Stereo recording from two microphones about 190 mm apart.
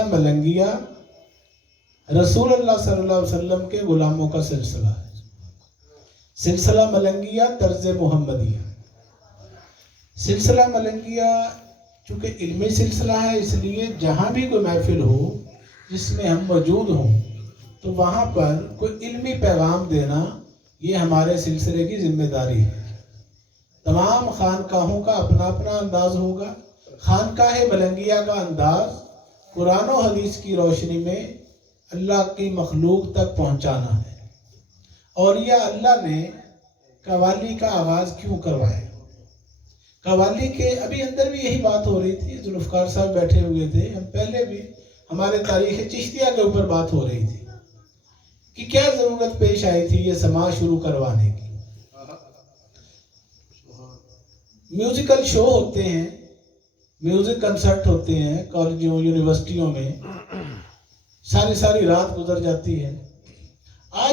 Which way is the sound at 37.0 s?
60° right (ahead or behind).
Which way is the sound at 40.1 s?
60° right (ahead or behind).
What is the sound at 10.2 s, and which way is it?
Speech, 60° right (ahead or behind).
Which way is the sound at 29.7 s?
60° right (ahead or behind).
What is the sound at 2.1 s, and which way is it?
Speech, 60° right (ahead or behind).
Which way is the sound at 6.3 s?
60° right (ahead or behind).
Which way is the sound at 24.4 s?
60° right (ahead or behind).